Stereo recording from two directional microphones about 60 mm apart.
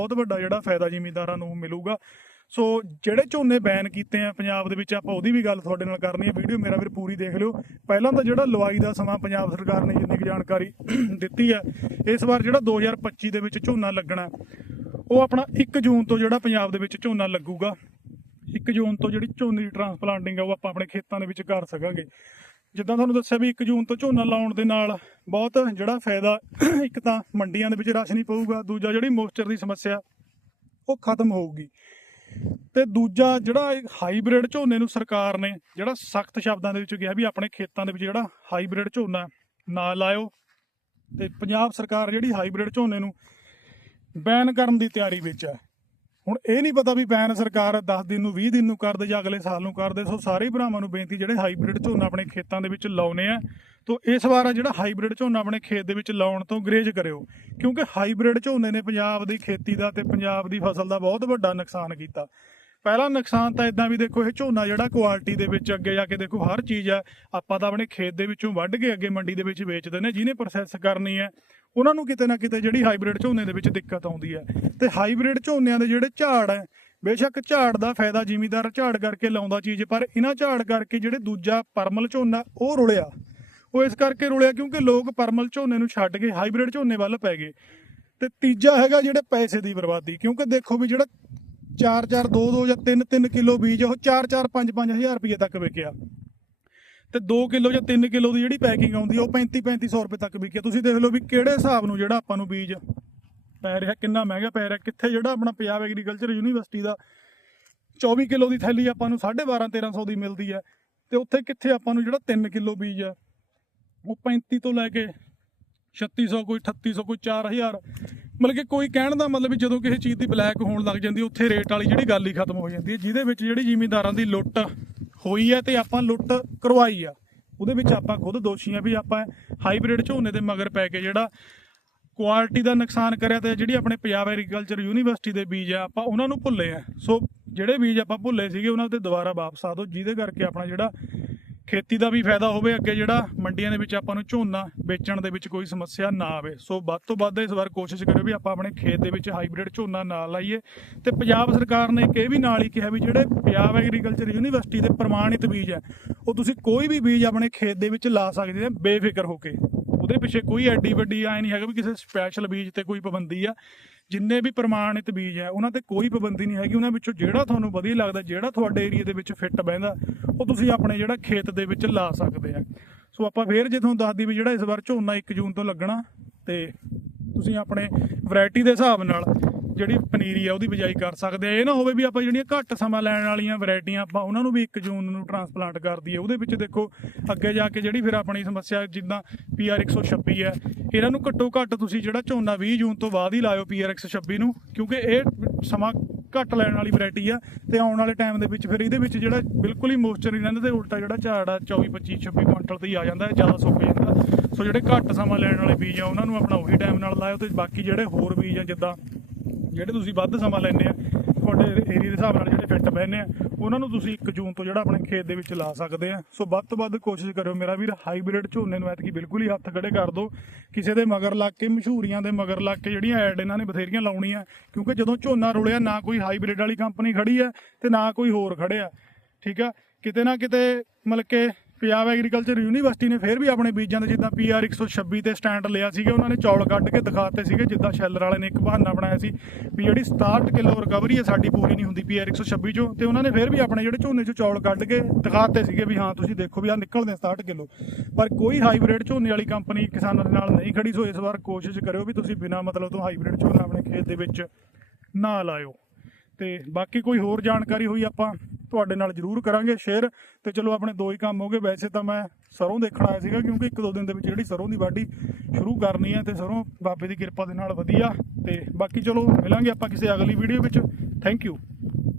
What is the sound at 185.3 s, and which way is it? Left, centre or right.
Speech, right.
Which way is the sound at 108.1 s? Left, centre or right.
Right.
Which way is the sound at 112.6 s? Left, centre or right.
Right.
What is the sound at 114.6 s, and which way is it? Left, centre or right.
Speech, right.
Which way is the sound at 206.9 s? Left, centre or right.
Right.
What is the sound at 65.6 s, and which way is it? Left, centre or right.
Speech, right.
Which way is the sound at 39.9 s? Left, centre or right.
Centre.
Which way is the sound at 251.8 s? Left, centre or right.
Right.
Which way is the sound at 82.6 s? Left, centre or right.
Right.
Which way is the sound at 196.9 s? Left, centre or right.
Right.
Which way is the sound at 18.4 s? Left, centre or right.
Right.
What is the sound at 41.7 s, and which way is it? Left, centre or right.
Speech, right.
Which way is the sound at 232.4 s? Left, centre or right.
Right.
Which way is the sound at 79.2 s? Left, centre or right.
Right.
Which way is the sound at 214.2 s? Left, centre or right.
Right.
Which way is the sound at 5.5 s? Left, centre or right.
Right.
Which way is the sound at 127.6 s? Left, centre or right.
Right.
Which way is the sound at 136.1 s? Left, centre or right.
Centre.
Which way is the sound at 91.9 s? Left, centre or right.
Right.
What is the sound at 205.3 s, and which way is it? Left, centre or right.
Speech, right.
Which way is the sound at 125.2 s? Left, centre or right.
Centre.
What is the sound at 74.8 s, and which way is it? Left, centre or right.
Speech, right.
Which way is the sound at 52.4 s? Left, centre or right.
Right.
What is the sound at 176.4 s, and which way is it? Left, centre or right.
Speech, right.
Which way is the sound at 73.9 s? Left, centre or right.
Right.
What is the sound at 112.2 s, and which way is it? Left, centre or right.
Speech, right.